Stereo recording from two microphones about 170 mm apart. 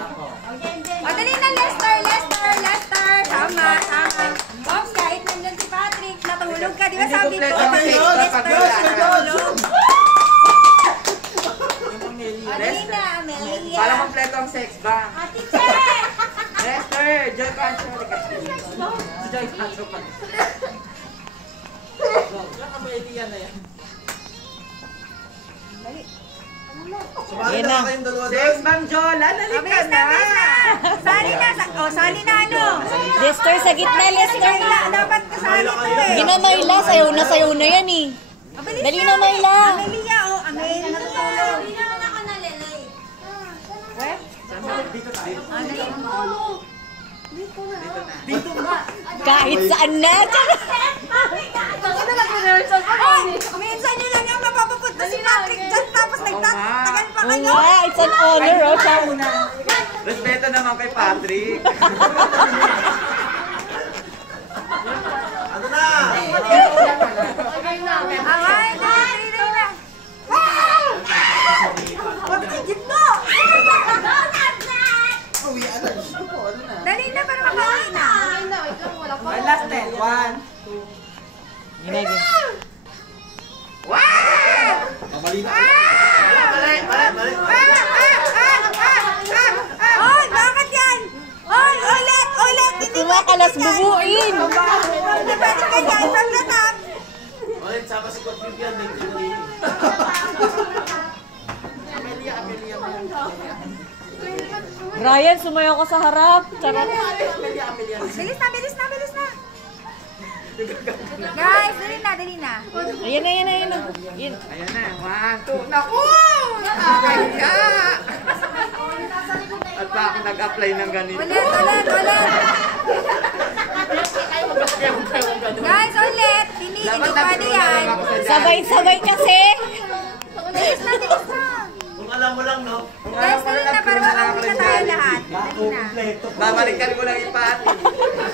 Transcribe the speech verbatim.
O, dali na, Lester, Lester, Lester. Tama, tama. Oops, kahit nandun si Patrick, natulog ka. Di ba sabi ko? Lester, natulog. O, dali na, Amelia. Para kompleto ang sex ba? Ate Che! Lester, Joy Pancho. Joy Pancho pa. Saan Amelia na yan? Dali. Sumali na kayong dalawa doon. Sex Bang Jola, nalika na. Sali na. O, sali na ano. Lester, sa gitna, Lester. Dapat kasali to eh. Gina Mayla, sayaw na sayaw na yan eh. Dali na Mayla. Amelia, o. Amelia na tutulog. Hindi naman ako nalilay. Eh? Dito tayo. Dito na. Dito na. Kahit saan na. Minsan nyo lang yung mapapapunta si Patrick dyan tapos nagtatagal pa kayo. Yeah, it's an honor. Respeto naman kay Patrick. Ano na? Okay na. Okay na. Huwag ka gitna. Dali na para makauwi na. Last ten. One, two. Ginagin. Wow! Mali na. Mali, mali, mali. Oy, bakit yan? Oy, ulit, ulit. Kumakalas bubuin. Hindi pwede ka dyan. From the top. Ulit, sama si Coach Vivian. Amelia, Amelia. Ryan, sumayaw ko sa harap. Charot. Amelia, Amelia. Bilis na, bilis na, bilis na. Guys, dali na, dali na. Ayan na, ayan na, ayan na. Ayan na, one, two. Naku! Nakakaya! At bakit nag-apply ng ganito? Ulit, ulit, ulit. Guys, ulit. Hindi, hindi pwede yan. Sabay-sabay kasi. Bilis na, bilis na. Kung alam mo lang, no? Guys, dali na, para makauwi na tayo lahat. Dali na. Babalikan ko lang yung pati.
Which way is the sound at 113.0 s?
45° left (ahead or behind).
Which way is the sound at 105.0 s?
50° left (ahead or behind).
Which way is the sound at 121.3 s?
25° left (ahead or behind).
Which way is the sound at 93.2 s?
40° left (ahead or behind).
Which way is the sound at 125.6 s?
25° left (ahead or behind).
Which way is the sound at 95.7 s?
25° left (ahead or behind).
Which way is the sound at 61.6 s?
35° left (ahead or behind).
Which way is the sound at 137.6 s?
45° left (ahead or behind).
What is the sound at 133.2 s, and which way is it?
A woman's voice, 25° left (ahead or behind).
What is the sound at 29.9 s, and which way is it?
A woman's voice, 25° left (ahead or behind).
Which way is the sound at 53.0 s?
25° left (ahead or behind).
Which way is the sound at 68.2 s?
20° left (ahead or behind).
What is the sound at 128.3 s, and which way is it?
A child's voice, 45° left (ahead or behind).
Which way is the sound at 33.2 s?
45° left (ahead or behind).